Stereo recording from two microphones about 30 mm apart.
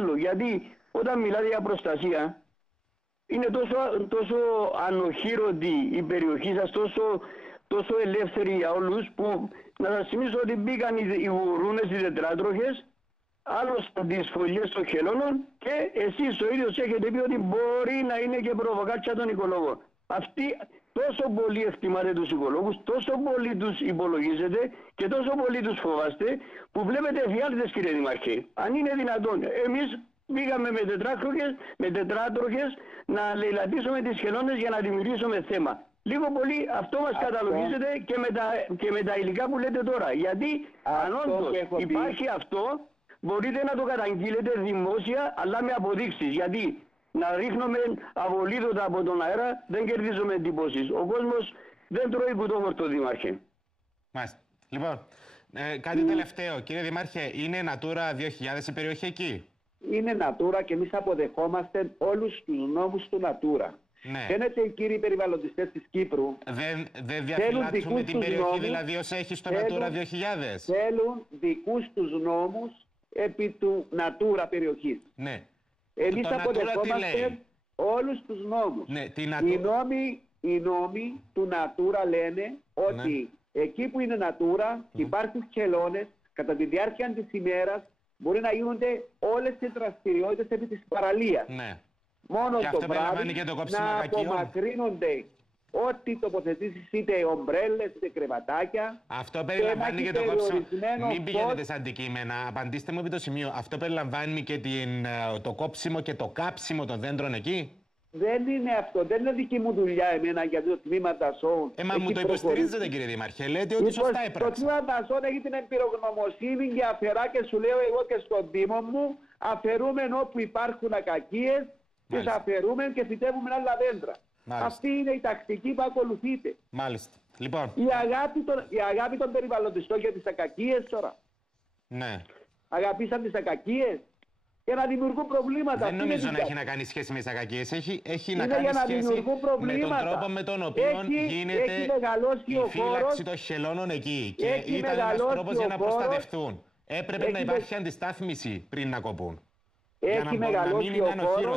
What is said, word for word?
γιατί όταν μιλάτε για προστασία, είναι τόσο, τόσο ανοχήρωτη η περιοχή σας, τόσο, τόσο ελεύθερη για όλους, που να σας θυμίσω ότι μπήκαν οι, οι γουρούνες, οι τετράτροχες, άλλος τις φωλιές των χελώνων, και εσείς ο ίδιος έχετε πει ότι μπορεί να είναι και προβοκάτσια των οικολόγων. Αυτοί τόσο πολύ εκτιμάτε τους οικολόγους, τόσο πολύ τους υπολογίζετε και τόσο πολύ τους φοβάστε, που βλέπετε εφιάλτες, κύριε Δημάρχε. Αν είναι δυνατόν, εμείς πήγαμε με τετράτροχες, με τετράτροχες να λαιλατίσουμε τις χελώνες για να δημιουργήσουμε θέμα. Λίγο πολύ αυτό μας αυτό... καταλογίζεται και με, τα, και με τα υλικά που λέτε τώρα. Γιατί αυτό αν όντως υπάρχει αυτό, μπορείτε να το καταγγείλετε δημόσια, αλλά με αποδείξεις. Γιατί να ρίχνουμε αβολίδωτα από τον αέρα δεν κερδίζουμε εντυπώσεις. Ο κόσμος δεν τρώει κουτόχορτο, Δήμαρχε. Μάλιστα. Λοιπόν, ε, κάτι mm. τελευταίο. Κύριε Δημάρχε, είναι Natura δύο χιλιάδες η περιοχή εκεί? Είναι Natura και εμείς αποδεχόμαστε όλους τους νόμους του Natura. Ναι. Φαίνεται οι κύριοι περιβαλλοντιστές της Κύπρου δεν, δεν διαφυλάξουμε την περιοχή νόμους, δηλαδή ως έχει στο θέλουν, Natura δύο χιλιάδες. Θέλουν δικούς τους νόμους επί του Natura περιοχής. Ναι. Εμείς το αποδεχόμαστε όλους τους νόμους. Ναι, οι, νόμοι, οι νόμοι του Natura λένε ότι ναι. εκεί που είναι Natura mm. υπάρχουν χελώνες, κατά τη διάρκεια της ημέρας μπορεί να γίνονται όλες τις δραστηριότητες επί της παραλίας. Ναι. Μόνο και το βράδυ και το να απομακρύνονται ό,τι τοποθετήσεις, είτε ομπρέλες είτε κρεβατάκια. Αυτό περιλαμβάνει και, και το κόψιμο. Μην πηγαίνετε σε αντικείμενα, απαντήστε μου επί το σημείο. Αυτό περιλαμβάνει και την, το κόψιμο και το κάψιμο των δέντρων εκεί? Δεν είναι αυτό, δεν είναι δική μου δουλειά εμένα για το τμήμα δασών. Ε, μα μου το υποστηρίζετε, κύριε Δήμαρχε, λέτε ότι σωστά έπραξε. Το τμήμα δασών έχει την εμπειρογνωμοσύνη και αφαιρά, και σου λέω εγώ και στον Δήμο μου, αφαιρούμε όπου υπάρχουν ακακίες. Και θα αφαιρούμε και φυτεύουμε άλλα δέντρα. Μάλιστα. Αυτή είναι η τακτική που ακολουθείτε. Μάλιστα. Λοιπόν. Η αγάπη των, η αγάπη των περιβαλλοντιστών για τις ακακίες τώρα. Ναι. Αγαπήσαν τις ακακίες για να δημιουργούν προβλήματα. Δεν νομίζω να έχει να κάνει σχέση με τις ακακίες. Έχει, έχει να κάνει να σχέση με τον τρόπο με τον οποίο έχει, γίνεται έχει η φύλαξη των χελώνων εκεί. Και ήταν ένας τρόπος για να προστατευτούν. Έπρεπε έχει να υπάρχει αντιστάθμιση πριν να κοπούν. Έχει μεγαλώσει ο χώρος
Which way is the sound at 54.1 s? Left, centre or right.
Left.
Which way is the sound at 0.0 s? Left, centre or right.
Left.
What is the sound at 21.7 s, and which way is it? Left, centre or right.
Speech, left.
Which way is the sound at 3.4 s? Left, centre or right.
Centre.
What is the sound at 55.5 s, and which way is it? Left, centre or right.
A man's voice, left.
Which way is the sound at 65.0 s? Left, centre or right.
Left.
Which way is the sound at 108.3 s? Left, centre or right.
Left.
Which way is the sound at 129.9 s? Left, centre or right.
Left.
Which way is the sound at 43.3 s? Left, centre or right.
Left.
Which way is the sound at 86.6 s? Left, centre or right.
Left.